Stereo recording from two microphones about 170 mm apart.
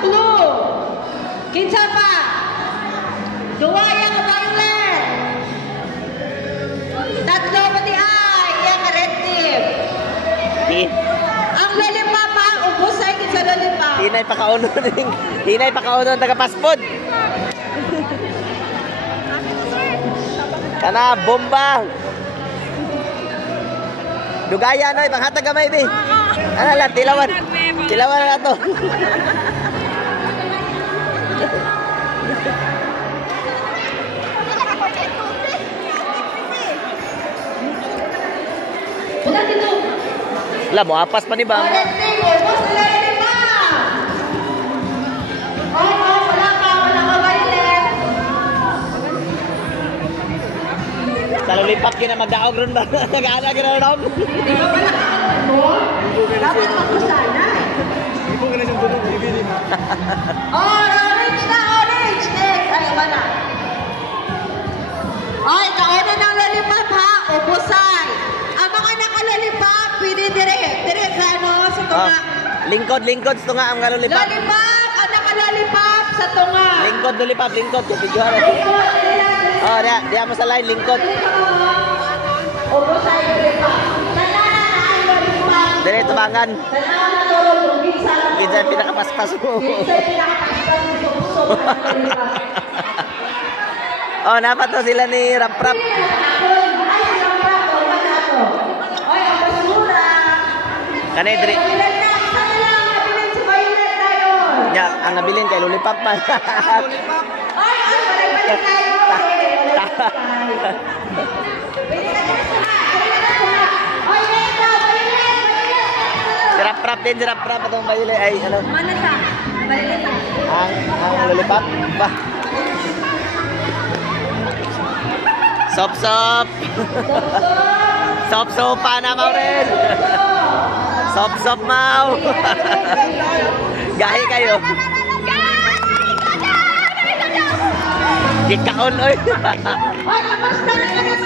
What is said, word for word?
Kinsa pa? Duwayang violet. Tatlo pati ay. Iyang red tip. Ang lollipop pa. Ubus ay kinsa lollipop. Hinay pa kaunon. Hinay pa kaunon. Taga-paspod. Kana, bomba. Dugaya no. Panghatag gamay be. Ano lang, tilawan. Tilawan na to. Lah, mau apas pa ni Bang? Kalau lipat kina magdaog ron ba? Nag-ana kina ron. Dapat magkusana. Ibu kena siyang tunog ibili mo. Oh, orange na, orange. Next, ay ba na? Ay, kauna ng lollipop ha, ubusay. Ang mga naka-lollipop, pwede direct. Direct sa ano, sa tunga. Lingkod, lingkod sa tunga ang lollipop. Lollipop, ang naka-lollipop sa tunga. Lingkod, lollipop, lingkod. Lingkod, oh, dia, dia mo sa line, lingkod. Ubusay, lollipop. Dire tubangan. Kinsa pinakapaspas mo. Oh, napa to sila ni Ramprap. Kani dire. Ya, ang nabilin kay lollipop pa. Lollipop. Ay, balik-balik tayo. Rap-rap din, rap-rap atong bayuli ay ano? Mana sa? Balik ang ang lollipop ba? Sop-sop. Sop-sop pa na mau rin. Sop-sop mau. Gahi kayo. Gikaon oy.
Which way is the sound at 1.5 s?
65° left (ahead or behind).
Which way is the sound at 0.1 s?
65° left (ahead or behind).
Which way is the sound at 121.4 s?
25° left (ahead or behind).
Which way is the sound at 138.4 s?
Centre (ahead or behind).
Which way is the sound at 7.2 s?
65° left (ahead or behind).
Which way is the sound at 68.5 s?
50° left (ahead or behind).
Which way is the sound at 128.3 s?
5° left (ahead or behind).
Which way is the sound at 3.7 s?
55° left (ahead or behind).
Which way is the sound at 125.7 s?
Centre (ahead or behind).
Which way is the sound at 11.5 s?
60° left (ahead or behind).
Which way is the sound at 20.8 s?
5° left (ahead or behind).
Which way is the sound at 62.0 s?
25° left (ahead or behind).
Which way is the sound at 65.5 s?
40° left (ahead or behind).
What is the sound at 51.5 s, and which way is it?
A man's voice, 40° left (ahead or behind).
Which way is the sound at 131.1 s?
10° left (ahead or behind).